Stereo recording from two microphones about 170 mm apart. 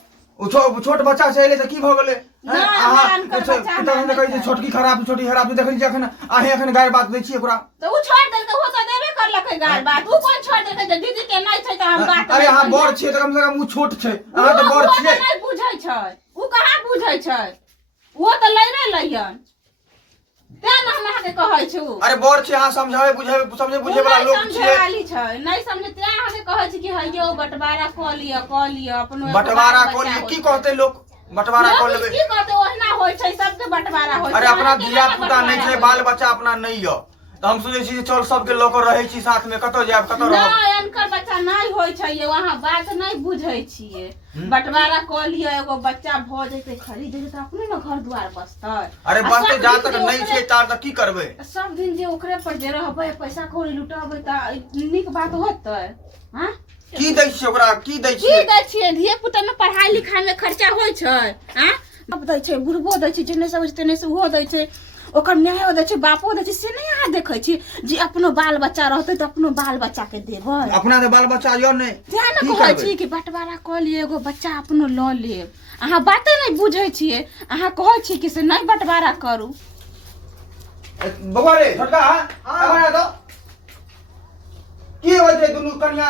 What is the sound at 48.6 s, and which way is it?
Speech, 5° right (ahead or behind).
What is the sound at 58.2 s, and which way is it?
A child's voice, 25° left (ahead or behind).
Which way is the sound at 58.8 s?
40° left (ahead or behind).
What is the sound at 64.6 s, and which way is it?
A woman's voice, 15° left (ahead or behind).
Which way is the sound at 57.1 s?
5° right (ahead or behind).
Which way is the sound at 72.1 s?
10° left (ahead or behind).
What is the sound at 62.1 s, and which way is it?
A woman's voice, 10° left (ahead or behind).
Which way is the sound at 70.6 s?
75° right (ahead or behind).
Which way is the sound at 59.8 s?
65° left (ahead or behind).